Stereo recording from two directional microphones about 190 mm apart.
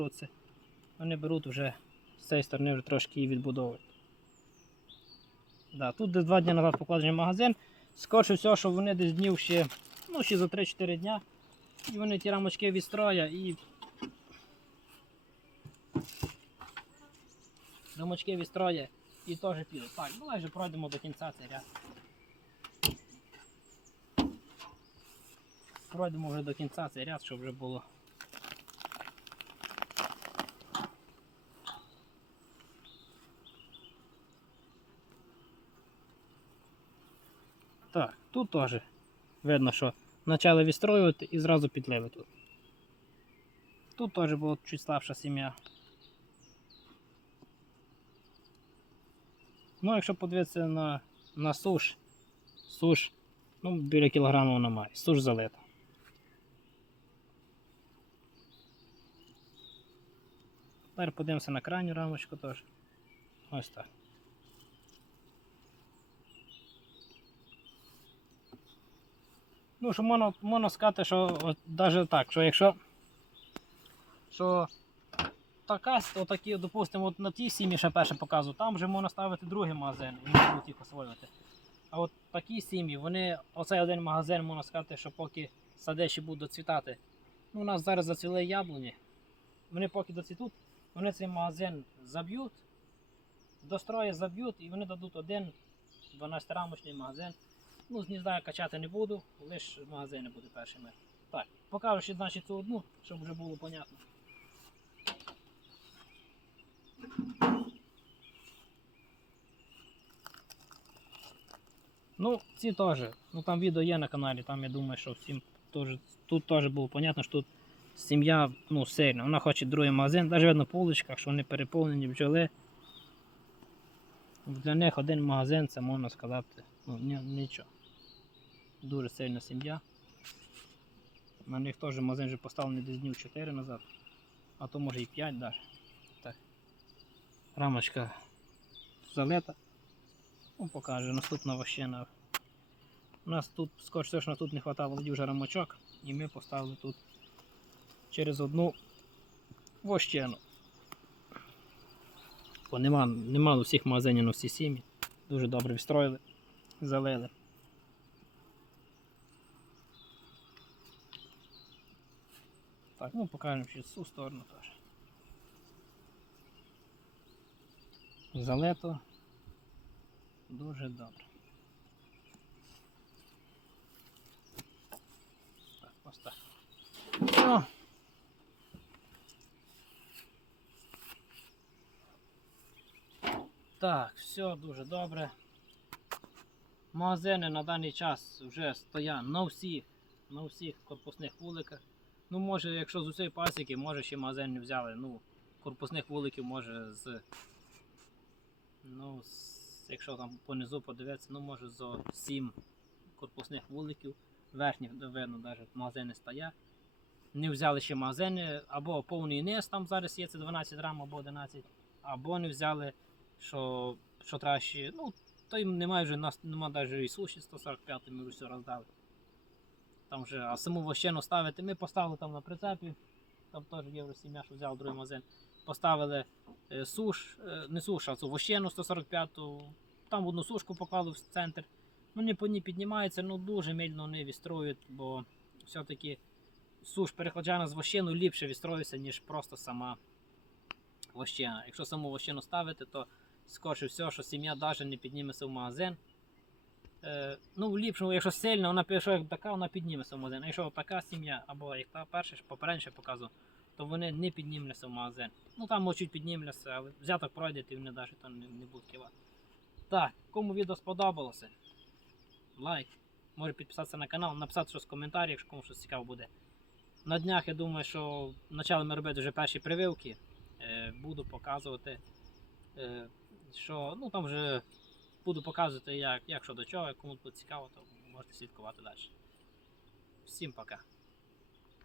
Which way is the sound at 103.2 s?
10° right (ahead or behind).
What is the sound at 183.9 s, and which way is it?
Speech, 15° right (ahead or behind).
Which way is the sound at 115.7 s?
30° left (ahead or behind).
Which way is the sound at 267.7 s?
15° right (ahead or behind).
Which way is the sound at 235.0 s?
25° right (ahead or behind).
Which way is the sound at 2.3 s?
30° left (ahead or behind).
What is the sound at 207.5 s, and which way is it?
Speech, 25° right (ahead or behind).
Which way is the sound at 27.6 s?
5° left (ahead or behind).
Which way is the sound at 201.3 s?
30° right (ahead or behind).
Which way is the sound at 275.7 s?
20° right (ahead or behind).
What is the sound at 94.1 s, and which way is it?
Speech, 10° right (ahead or behind).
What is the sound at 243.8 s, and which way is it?
Speech, 15° right (ahead or behind).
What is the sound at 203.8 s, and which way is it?
Speech, 30° right (ahead or behind).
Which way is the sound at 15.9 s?
20° right (ahead or behind).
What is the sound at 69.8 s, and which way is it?
Speech, centre (ahead or behind).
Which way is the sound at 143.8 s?
10° right (ahead or behind).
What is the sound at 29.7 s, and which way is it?
Crumpling, 35° right (ahead or behind).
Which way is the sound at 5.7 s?
Centre (ahead or behind).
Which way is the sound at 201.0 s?
15° right (ahead or behind).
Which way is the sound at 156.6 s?
Centre (ahead or behind).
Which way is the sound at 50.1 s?
Centre (ahead or behind).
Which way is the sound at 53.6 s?
40° left (ahead or behind).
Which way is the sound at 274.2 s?
25° right (ahead or behind).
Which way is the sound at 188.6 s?
Centre (ahead or behind).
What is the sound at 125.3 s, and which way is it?
Speech, 15° left (ahead or behind).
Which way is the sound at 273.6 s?
Centre (ahead or behind).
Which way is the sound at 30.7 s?
30° right (ahead or behind).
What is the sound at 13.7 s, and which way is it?
Insect, 35° right (ahead or behind).